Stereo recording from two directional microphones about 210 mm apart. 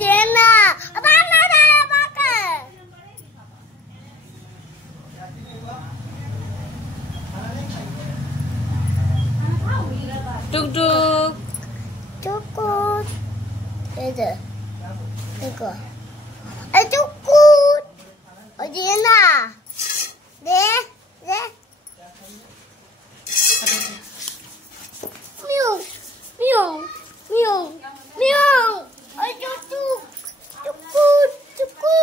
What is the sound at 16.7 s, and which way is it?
Child singing, 15° left (ahead or behind).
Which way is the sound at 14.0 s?
Centre (ahead or behind).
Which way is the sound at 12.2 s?
15° left (ahead or behind).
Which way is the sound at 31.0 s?
15° right (ahead or behind).